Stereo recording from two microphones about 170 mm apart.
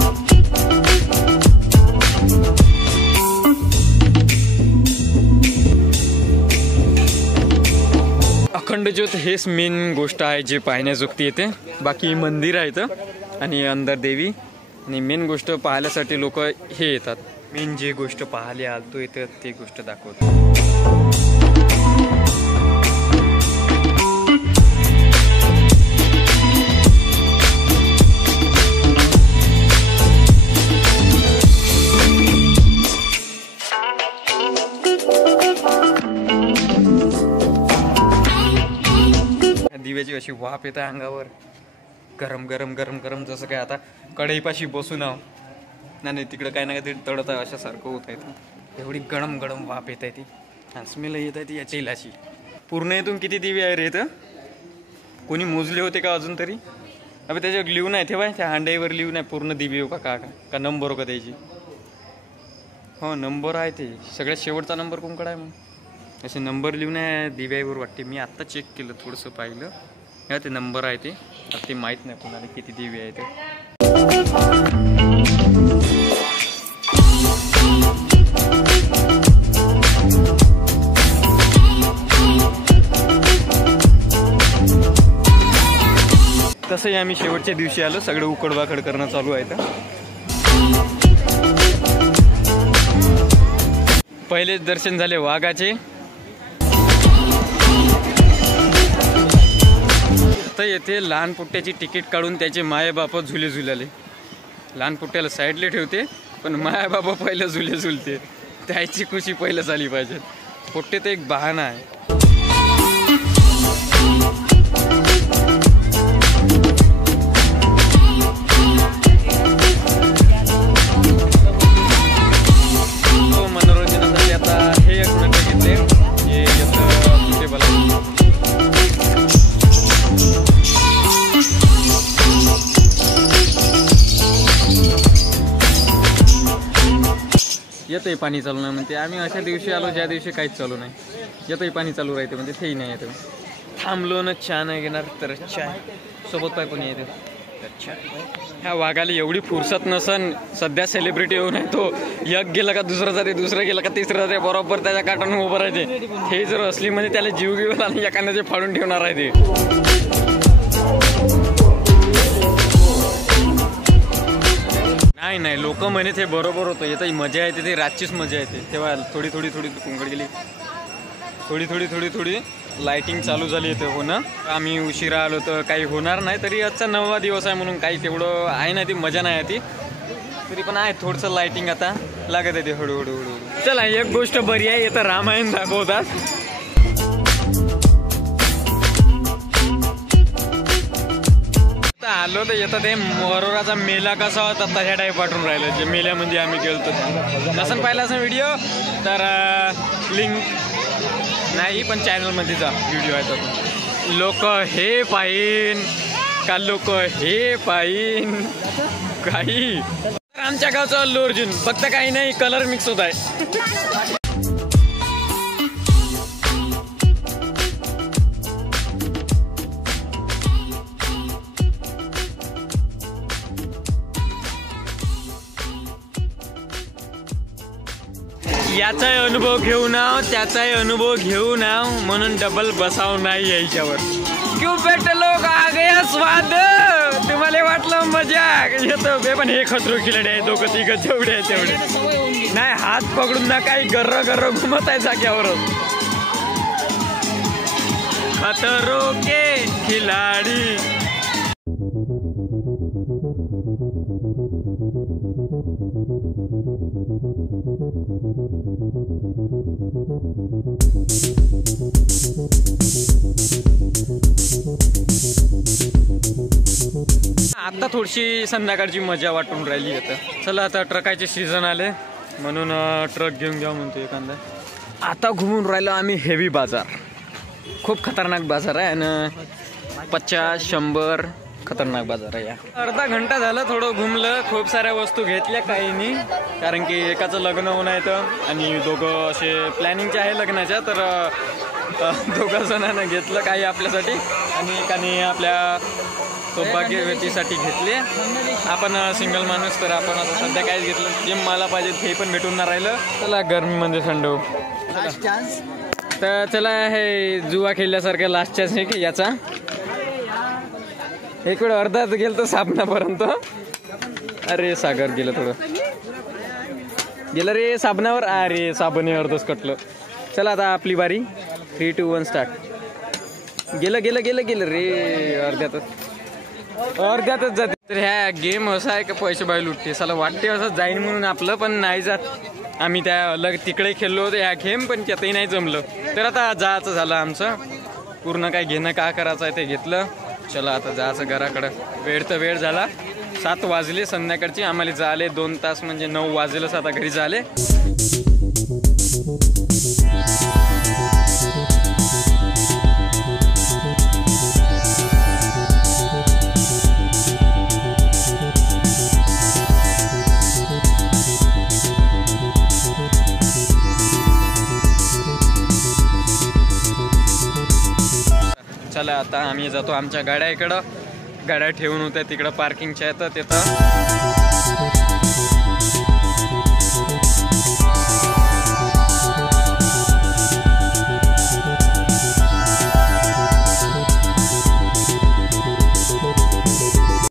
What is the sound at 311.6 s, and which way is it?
Speech, centre (ahead or behind).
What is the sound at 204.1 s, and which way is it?
Speech, 10° left (ahead or behind).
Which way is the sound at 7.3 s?
Centre (ahead or behind).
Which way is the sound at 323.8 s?
Centre (ahead or behind).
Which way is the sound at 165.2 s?
Centre (ahead or behind).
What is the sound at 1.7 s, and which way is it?
Music, centre (ahead or behind).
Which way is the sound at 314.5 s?
Centre (ahead or behind).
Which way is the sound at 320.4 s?
Centre (ahead or behind).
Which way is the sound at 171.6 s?
5° right (ahead or behind).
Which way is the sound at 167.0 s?
Centre (ahead or behind).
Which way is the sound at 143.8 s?
Centre (ahead or behind).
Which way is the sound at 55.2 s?
20° left (ahead or behind).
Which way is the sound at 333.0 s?
5° right (ahead or behind).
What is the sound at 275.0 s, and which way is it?
A man's voice, 10° left (ahead or behind).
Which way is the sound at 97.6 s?
Centre (ahead or behind).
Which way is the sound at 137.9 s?
Centre (ahead or behind).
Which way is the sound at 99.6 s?
Centre (ahead or behind).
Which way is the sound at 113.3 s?
Centre (ahead or behind).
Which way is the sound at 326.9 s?
25° right (ahead or behind).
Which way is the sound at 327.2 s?
10° right (ahead or behind).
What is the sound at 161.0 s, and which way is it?
Music, centre (ahead or behind).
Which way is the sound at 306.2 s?
5° right (ahead or behind).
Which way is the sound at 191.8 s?
5° left (ahead or behind).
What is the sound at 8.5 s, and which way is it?
Speech, centre (ahead or behind).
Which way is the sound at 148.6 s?
5° left (ahead or behind).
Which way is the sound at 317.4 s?
Centre (ahead or behind).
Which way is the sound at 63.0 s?
15° left (ahead or behind).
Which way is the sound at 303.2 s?
5° left (ahead or behind).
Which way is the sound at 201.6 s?
5° right (ahead or behind).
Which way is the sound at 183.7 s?
5° left (ahead or behind).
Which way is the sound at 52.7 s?
15° left (ahead or behind).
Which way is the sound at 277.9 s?
10° left (ahead or behind).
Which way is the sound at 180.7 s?
5° right (ahead or behind).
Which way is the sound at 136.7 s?
Centre (ahead or behind).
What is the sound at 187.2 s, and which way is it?
Music, centre (ahead or behind).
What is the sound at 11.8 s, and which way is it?
Speech, 25° left (ahead or behind).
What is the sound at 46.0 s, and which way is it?
A man's voice, 5° left (ahead or behind).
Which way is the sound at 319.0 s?
5° left (ahead or behind).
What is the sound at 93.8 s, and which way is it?
Speech, centre (ahead or behind).